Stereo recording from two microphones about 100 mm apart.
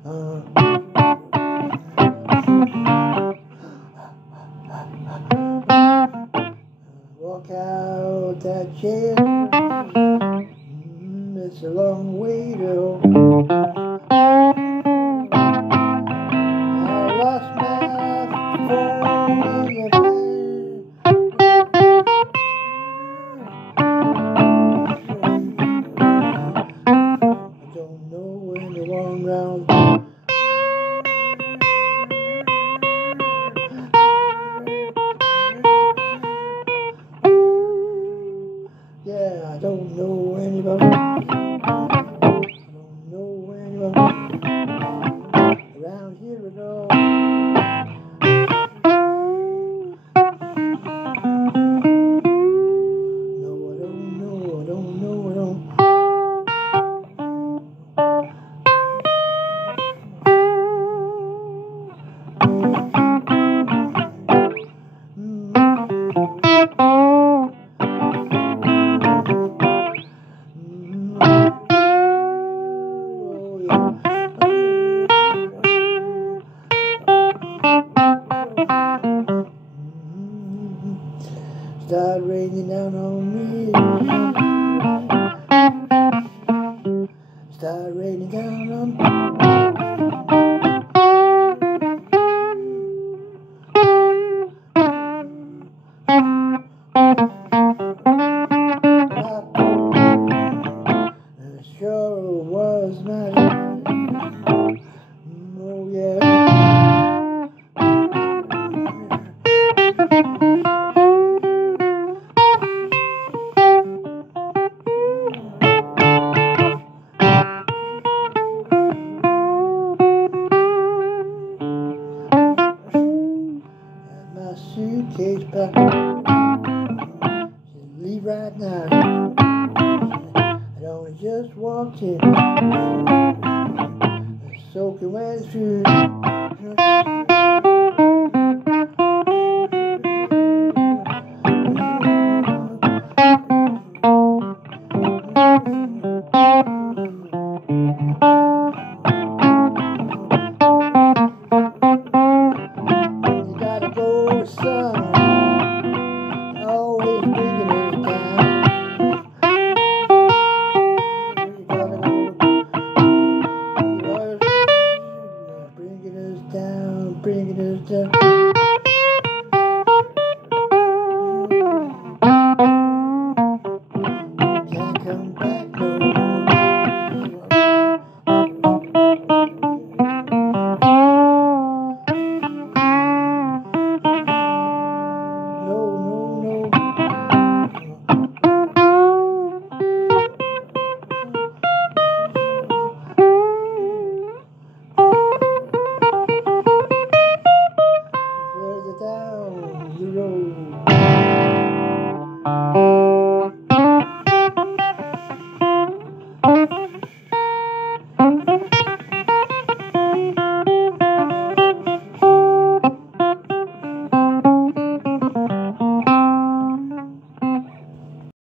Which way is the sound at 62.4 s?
40° right (ahead or behind).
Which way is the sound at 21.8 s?
25° right (ahead or behind).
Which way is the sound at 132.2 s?
30° right (ahead or behind).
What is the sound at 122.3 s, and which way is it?
Music, 25° right (ahead or behind).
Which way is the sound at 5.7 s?
25° right (ahead or behind).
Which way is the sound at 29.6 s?
25° right (ahead or behind).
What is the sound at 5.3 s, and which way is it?
Music, 35° right (ahead or behind).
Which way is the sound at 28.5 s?
35° right (ahead or behind).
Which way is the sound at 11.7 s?
5° right (ahead or behind).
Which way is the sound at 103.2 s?
35° right (ahead or behind).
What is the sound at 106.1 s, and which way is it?
Music, 25° right (ahead or behind).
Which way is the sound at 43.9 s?
30° right (ahead or behind).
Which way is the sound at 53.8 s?
30° right (ahead or behind).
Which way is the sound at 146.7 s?
35° right (ahead or behind).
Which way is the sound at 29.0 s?
40° right (ahead or behind).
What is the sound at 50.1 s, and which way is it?
Music, 25° right (ahead or behind).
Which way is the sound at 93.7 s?
25° right (ahead or behind).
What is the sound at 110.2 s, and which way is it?
Music, 40° right (ahead or behind).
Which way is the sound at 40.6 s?
30° right (ahead or behind).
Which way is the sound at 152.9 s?
30° right (ahead or behind).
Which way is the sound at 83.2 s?
45° right (ahead or behind).